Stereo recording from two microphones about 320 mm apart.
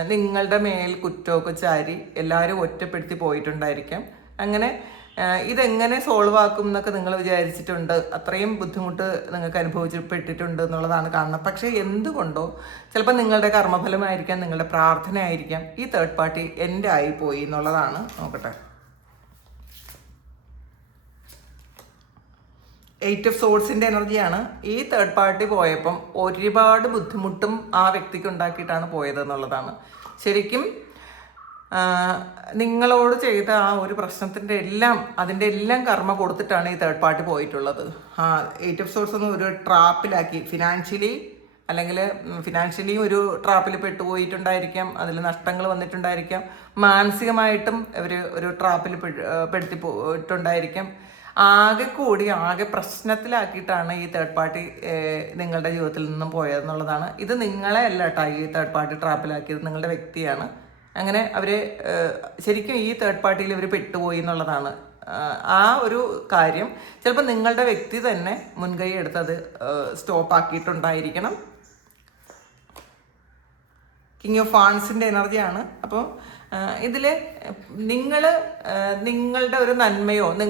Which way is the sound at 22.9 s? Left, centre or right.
Centre.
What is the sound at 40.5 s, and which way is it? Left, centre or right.
A woman's voice, centre.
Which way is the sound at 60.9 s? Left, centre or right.
Centre.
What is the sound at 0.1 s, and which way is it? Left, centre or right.
A woman's voice, centre.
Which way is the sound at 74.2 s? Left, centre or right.
Centre.